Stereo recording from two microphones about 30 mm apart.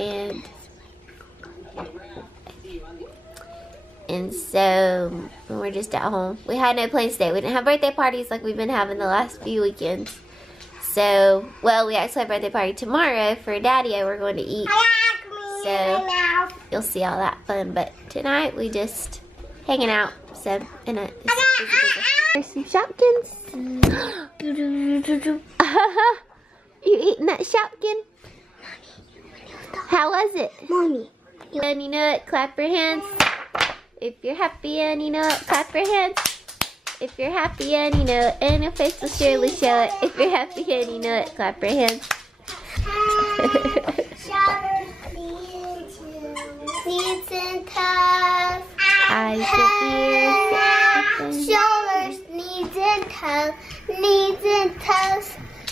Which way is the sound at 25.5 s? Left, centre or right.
Right.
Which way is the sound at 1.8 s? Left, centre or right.
Left.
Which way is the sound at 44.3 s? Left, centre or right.
Centre.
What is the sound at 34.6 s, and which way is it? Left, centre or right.
Child singing, right.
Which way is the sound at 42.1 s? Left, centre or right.
Centre.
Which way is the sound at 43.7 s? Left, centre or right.
Centre.